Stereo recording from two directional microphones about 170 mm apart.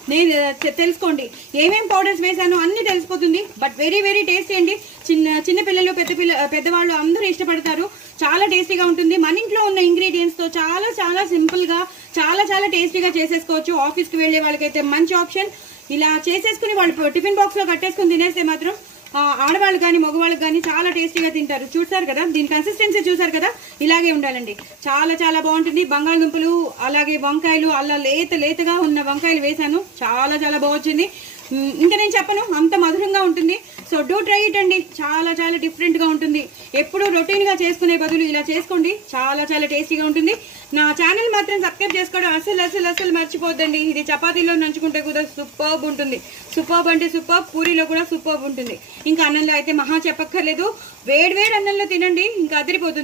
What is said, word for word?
నేను తెలుసుకోండి ఏమేం పౌడర్స్ వేసానో అన్ని తెలిసిపోతుంది. బట్ వెరీ వెరీ టేస్టీ అండి. చిన్న చిన్న పిల్లలు పెద్ద పిల్ల పెద్దవాళ్ళు అందరూ ఇష్టపడతారు. చాలా టేస్టీగా ఉంటుంది. మన ఇంట్లో ఉన్న ఇంగ్రీడియంట్స్ తో చాలా చాలా సింపుల్ గా చాలా చాలా టేస్టీగా చేసేసుకోవచ్చు. ఆఫీస్ కి వెళ్లే వాళ్ళకైతే మంచి ఆప్షన్. ఇలా చేసేసుకుని వాళ్ళు టిఫిన్ బాక్స్ లో కట్టేసుకుని తినేస్తే మాత్రం ఆడవాళ్ళు కానీ మగవాళ్ళకి కానీ చాలా టేస్టీగా తింటారు. చూసారు కదా, దీని కన్సిస్టెన్సీ చూసారు కదా, ఇలాగే ఉండాలండి. చాలా చాలా బాగుంటుంది. బంగాళదుంపలు అలాగే వంకాయలు అలా లేత లేతగా ఉన్న వంకాయలు వేసాను. చాలా చాలా బాగుంటుంది. ఇంకా నేను చెప్పను, అంత మధురంగా ఉంటుంది. సో డూ ట్రై ఇట్ అండి. చాలా చాలా డిఫరెంట్ గా ఉంటుంది. ఎప్పుడు రొటీన్ గా చేసుకునే బదులు ఇలా చేసుకోండి. చాలా చాలా టేస్టీగా ఉంటుంది. నా ఛానల్ మాత్రం సబ్స్క్రైబ్ చేసుకోవడం అసలు అసలు అసలు మర్చిపోద్దండి. ఇది చపాతీలో నంచుకుంటే కూడా సూపర్బ్ ఉంటుంది. సూపర్బ్ అంటే సూపర్బ్, పూరీలో కూడా సూపర్బ్ ఉంటుంది. ఇంకా అన్నంలో అయితే మహా చెప్పక్కర్లేదు. వేడి వేడి అన్నంలో తినండి, ఇంకా అదిరిపోతుంది.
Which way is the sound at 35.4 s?
50° right (ahead or behind).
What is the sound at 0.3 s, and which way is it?
A woman's voice, 45° right (ahead or behind).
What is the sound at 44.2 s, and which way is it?
Speech, 50° right (ahead or behind).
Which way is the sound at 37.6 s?
45° right (ahead or behind).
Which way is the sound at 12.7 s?
50° right (ahead or behind).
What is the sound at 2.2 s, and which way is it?
A woman's voice, 45° right (ahead or behind).